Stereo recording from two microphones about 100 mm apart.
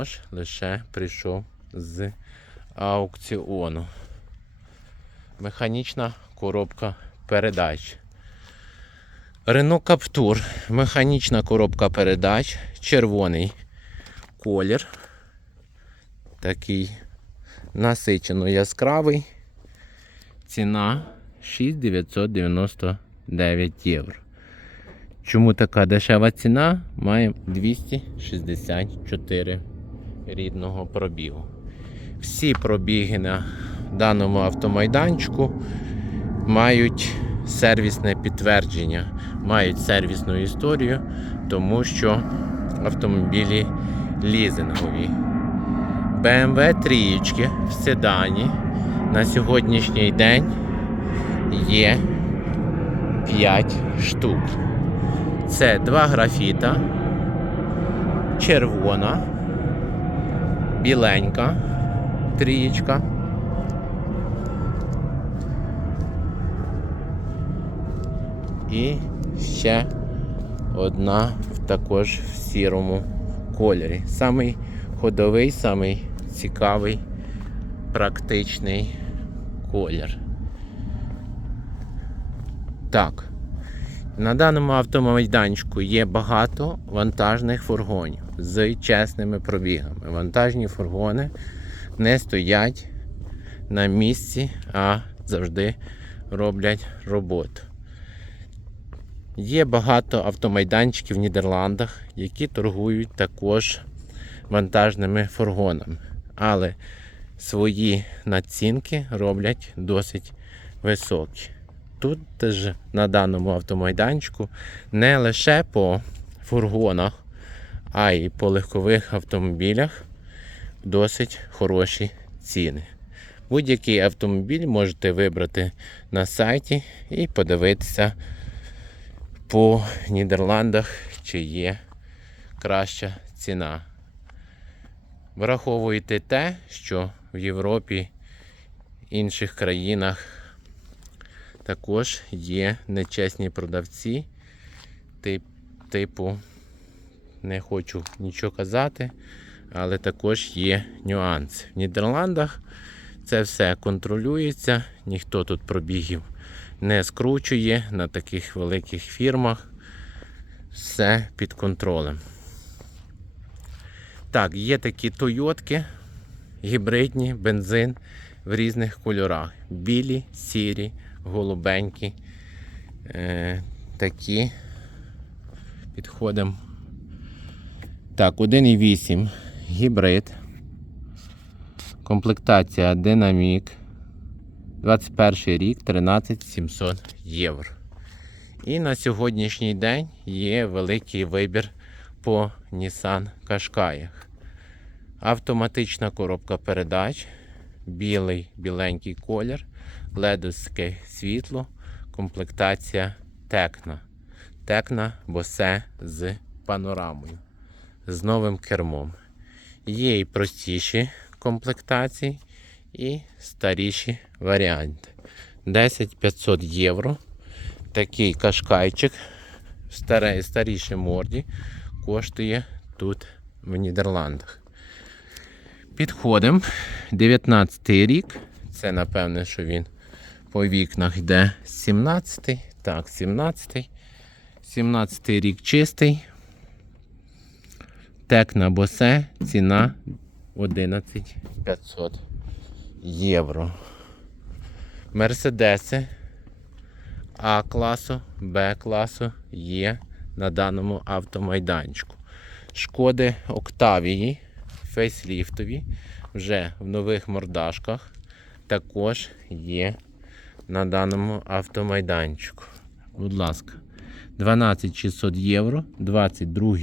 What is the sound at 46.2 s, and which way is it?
Speech, 20° right (ahead or behind).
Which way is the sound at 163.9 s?
20° right (ahead or behind).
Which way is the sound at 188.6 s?
20° right (ahead or behind).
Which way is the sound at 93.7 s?
15° right (ahead or behind).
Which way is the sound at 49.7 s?
15° left (ahead or behind).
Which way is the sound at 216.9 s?
50° right (ahead or behind).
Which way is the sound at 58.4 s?
25° right (ahead or behind).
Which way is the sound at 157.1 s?
10° right (ahead or behind).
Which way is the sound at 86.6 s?
50° right (ahead or behind).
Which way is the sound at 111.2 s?
25° right (ahead or behind).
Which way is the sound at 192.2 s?
15° right (ahead or behind).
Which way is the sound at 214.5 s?
40° right (ahead or behind).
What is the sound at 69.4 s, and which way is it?
Speech, 40° right (ahead or behind).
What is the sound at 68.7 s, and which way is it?
Speech, 20° right (ahead or behind).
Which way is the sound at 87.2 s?
30° right (ahead or behind).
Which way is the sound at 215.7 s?
90° right.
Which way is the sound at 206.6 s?
20° left (ahead or behind).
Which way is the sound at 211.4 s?
40° right (ahead or behind).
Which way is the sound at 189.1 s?
Centre (ahead or behind).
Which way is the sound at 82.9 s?
50° right (ahead or behind).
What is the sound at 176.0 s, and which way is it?
Speech, 70° right (ahead or behind).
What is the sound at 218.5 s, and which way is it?
Speech, 25° right (ahead or behind).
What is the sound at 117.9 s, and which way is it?
Speech, 15° right (ahead or behind).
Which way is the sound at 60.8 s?
15° right (ahead or behind).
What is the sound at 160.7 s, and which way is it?
Speech, 50° right (ahead or behind).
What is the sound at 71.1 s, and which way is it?
Speech, 30° right (ahead or behind).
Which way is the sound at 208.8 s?
25° right (ahead or behind).